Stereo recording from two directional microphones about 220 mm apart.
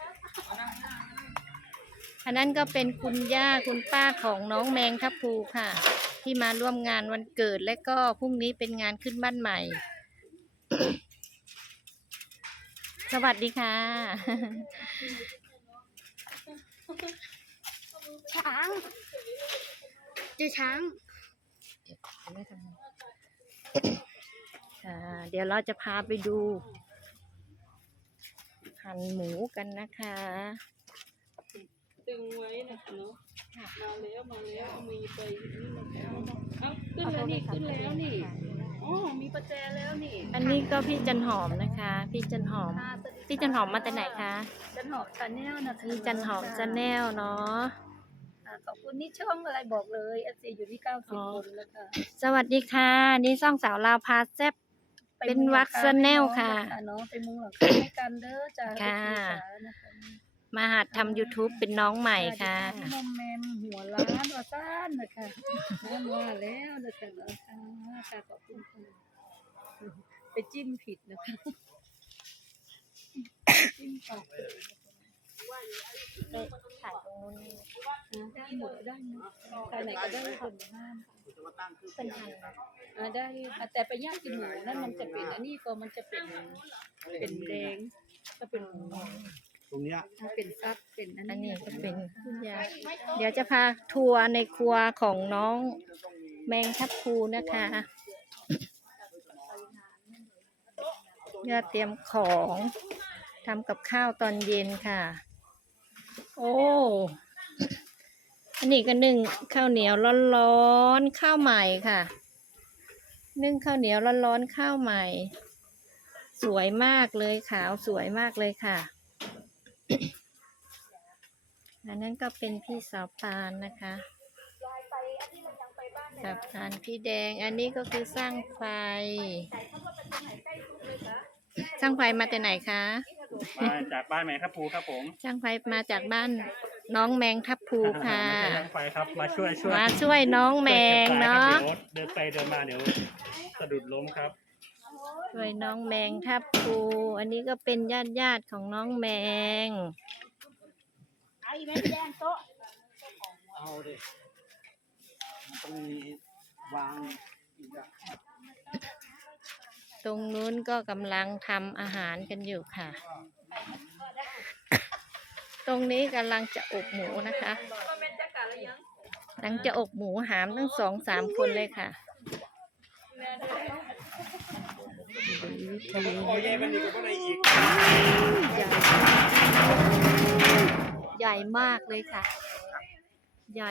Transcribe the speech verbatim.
อันนั้นก็เป็นคุณย่าคุณป้าของน้องแมงทับพลูค่ะที่มาร่วมงานวันเกิดและก็พรุ่งนี้เป็นงานขึ้นบ้านใหม่ สวัสดีค่ะช้างเจอช้างค่ะเดี๋ยวเราจะพาไปดูหั่นหมูกันนะคะตึงไว้นะคะเนาะมาแล้วมาแล้วมีไปนี่มาแล้วเอ้าขึ้นแล้วนี่ขึ้นแล้วนี่อ๋อมีประแจแล้วนี่อันนี้ก็พี่จันหอมนะคะพี่จันหอมพี่จันหอมมาแต่ไหนคะจันหอมชาแนลนะคะพี่จันหอมชาแนลเนาะขอบคุณนี่ช่องอะไรบอกเลยเอฟซีอยู่ที่เก้าสิบคนแล้วค่ะสวัสดีค่ะนี่ช่องสาวลาวพาแซ่บเป็นวักชาแนลค่ะเนาะไปมุงหลังให้กันเด้อจ้าค่ะมาหัดทำ ยูทูบ เป็นน้องใหม่ค่ะมอมแมมหัวล้านว่าซ่านนะคะน้ำว่าแล้วนะคะค่ะขอบคุณค่ะไปจิ้มผิดนะคะจิ้มต่อได้ถ่ายตรงนู้นได้หมดได้หมดถ่ายไหนก็ได้คนห้ามเป็นไงอ่าได้แต่ไปย่างกินหมูนั่นมันจะเป็นอันนี้ก็มันจะเป็นเป็นแดงก็เป็นตรงนี้เป็นซับเป็นอันนี้ก็เป็นเดี๋ยวจะพาทัวร์ในครัวของน้องแมงทับพลูนะคะเดี๋ยวเตรียมของทำกับข้าวตอนเย็นค่ะโอ้อันนี้ก็นึ่งข้าวเหนียวร้อนๆข้าวใหม่ค่ะนึ่งข้าวเหนียวร้อนๆข้าวใหม่สวยมากเลยขาวสวยมากเลยค่ะอันนั้นก็เป็นพี่สาวปานนะคะกับทานพี่แดงอันนี้ก็คือสร้างไฟสร้างไฟมาแต่ไหนคะมาจากบ้านแมงทับพลูครับผมสร้างไฟมาจากบ้านน้องแมงทับพลูค่ะสร้างไฟครับมาช่วยช่วยมาช่วยน้องแมงเนาะเดินไปเดินมาเดี๋ยวสะดุดล้มครับช่วยน้องแมงทับพลูอันนี้ก็เป็นญาติญาติของน้องแมงไอ้แม่แดงโต๊ะเอาดิตรงนี้วางอีกอ่ะตรงนู้นก็กำลังทำอาหารกันอยู่ค่ะตรงนี้กำลังจะอบหมูนะคะกำลังจะอบหมูหามทั้งสองสามคนเลยค่ะใหญ่มากเลยค่ะ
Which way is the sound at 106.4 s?
15° right (ahead or behind).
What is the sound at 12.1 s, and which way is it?
Music, 40° right (ahead or behind).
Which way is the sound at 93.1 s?
10° right (ahead or behind).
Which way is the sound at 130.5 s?
45° right (ahead or behind).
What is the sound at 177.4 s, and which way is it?
A woman's voice, centre (ahead or behind).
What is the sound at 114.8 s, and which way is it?
Speech, 20° right (ahead or behind).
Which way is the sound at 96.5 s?
15° right (ahead or behind).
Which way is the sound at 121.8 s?
10° right (ahead or behind).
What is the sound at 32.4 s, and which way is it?
Speech, 45° right (ahead or behind).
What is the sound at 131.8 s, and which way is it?
Speech, 5° right (ahead or behind).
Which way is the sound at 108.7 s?
20° right (ahead or behind).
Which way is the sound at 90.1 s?
45° left (ahead or behind).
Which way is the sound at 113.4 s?
15° right (ahead or behind).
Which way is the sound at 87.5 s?
30° right (ahead or behind).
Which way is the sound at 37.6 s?
50° right (ahead or behind).